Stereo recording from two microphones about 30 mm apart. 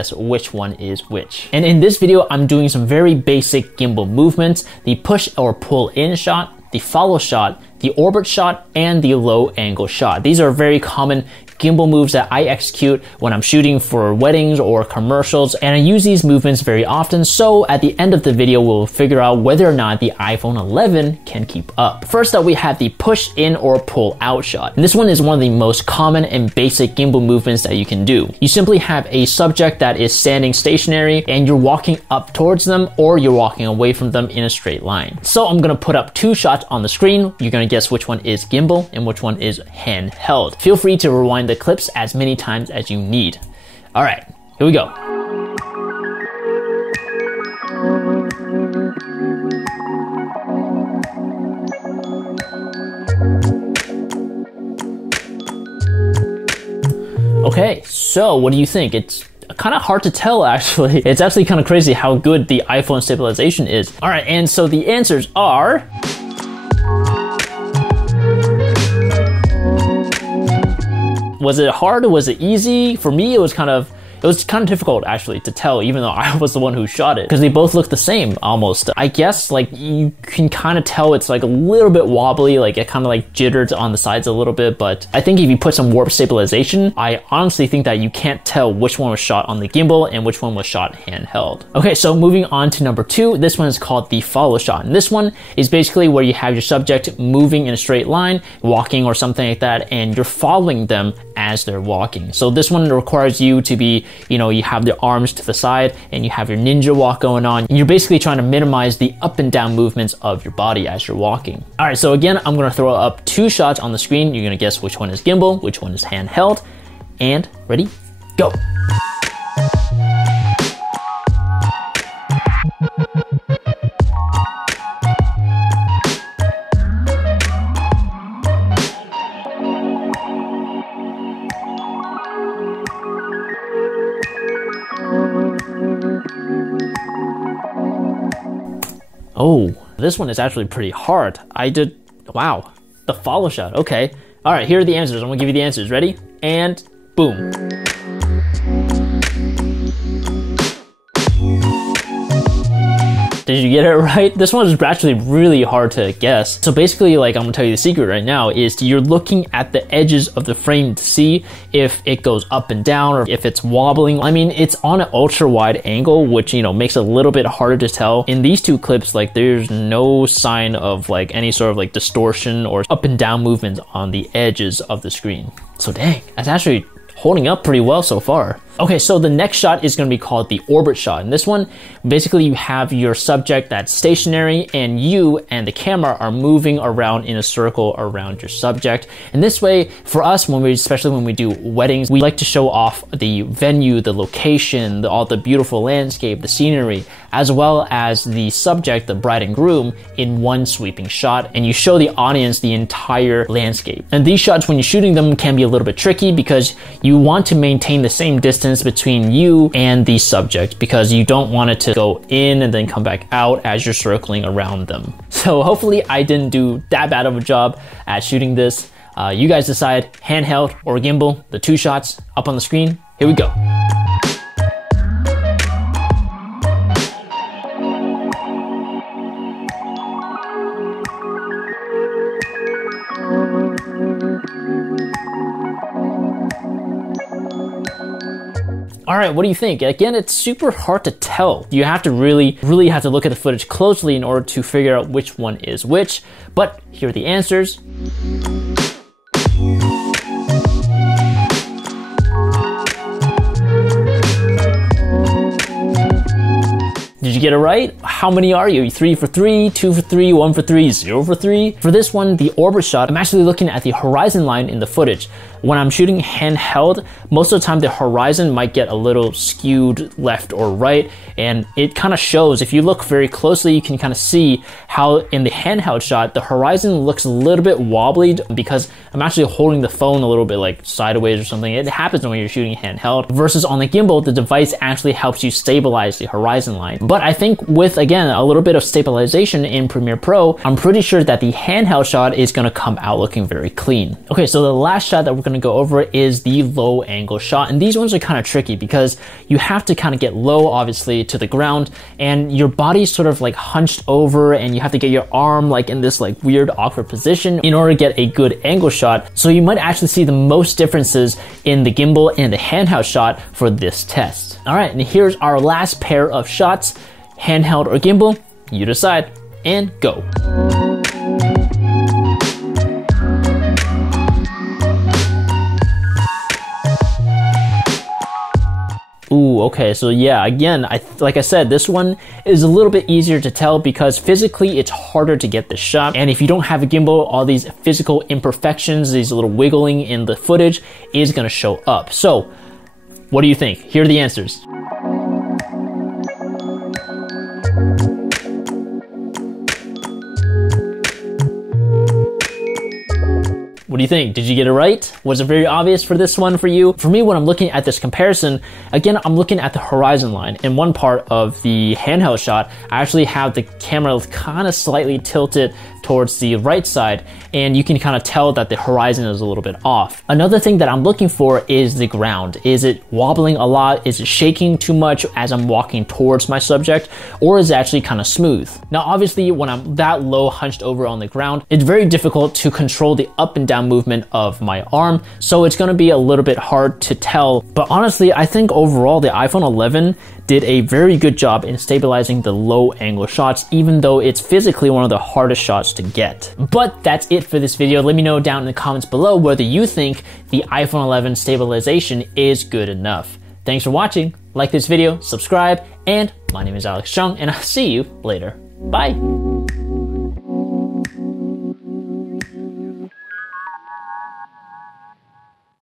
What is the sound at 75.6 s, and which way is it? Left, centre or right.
Speech, right.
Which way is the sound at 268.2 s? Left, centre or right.
Right.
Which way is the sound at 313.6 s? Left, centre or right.
Centre.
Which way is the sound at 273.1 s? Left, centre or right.
Right.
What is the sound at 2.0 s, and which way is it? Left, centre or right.
Speech, centre.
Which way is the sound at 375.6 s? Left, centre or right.
Centre.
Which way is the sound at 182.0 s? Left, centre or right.
Right.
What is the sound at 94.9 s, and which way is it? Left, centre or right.
Speech, right.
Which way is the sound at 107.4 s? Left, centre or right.
Centre.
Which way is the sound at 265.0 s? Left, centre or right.
Centre.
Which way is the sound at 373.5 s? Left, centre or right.
Right.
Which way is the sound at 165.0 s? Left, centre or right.
Left.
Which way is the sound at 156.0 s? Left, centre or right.
Right.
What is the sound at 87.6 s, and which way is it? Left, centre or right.
Speech, right.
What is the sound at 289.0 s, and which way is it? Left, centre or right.
Speech, right.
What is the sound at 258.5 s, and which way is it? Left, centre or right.
Speech, centre.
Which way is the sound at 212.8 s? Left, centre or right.
Centre.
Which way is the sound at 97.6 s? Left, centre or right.
Right.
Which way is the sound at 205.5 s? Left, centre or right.
Centre.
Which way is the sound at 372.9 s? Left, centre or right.
Centre.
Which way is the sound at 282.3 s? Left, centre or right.
Centre.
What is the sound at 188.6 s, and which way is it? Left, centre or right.
Speech, right.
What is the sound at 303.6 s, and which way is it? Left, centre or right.
Speech, left.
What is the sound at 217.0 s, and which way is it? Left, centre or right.
Speech, centre.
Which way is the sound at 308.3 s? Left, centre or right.
Right.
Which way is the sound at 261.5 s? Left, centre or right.
Centre.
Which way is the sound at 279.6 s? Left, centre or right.
Centre.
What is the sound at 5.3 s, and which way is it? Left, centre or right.
Speech, right.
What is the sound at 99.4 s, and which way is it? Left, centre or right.
Speech, right.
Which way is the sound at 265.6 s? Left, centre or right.
Right.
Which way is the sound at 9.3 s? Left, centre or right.
Right.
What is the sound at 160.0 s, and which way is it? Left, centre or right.
Speech, left.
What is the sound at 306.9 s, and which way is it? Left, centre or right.
Speech, right.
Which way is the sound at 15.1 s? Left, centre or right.
Right.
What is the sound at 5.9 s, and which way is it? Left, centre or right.
Speech, centre.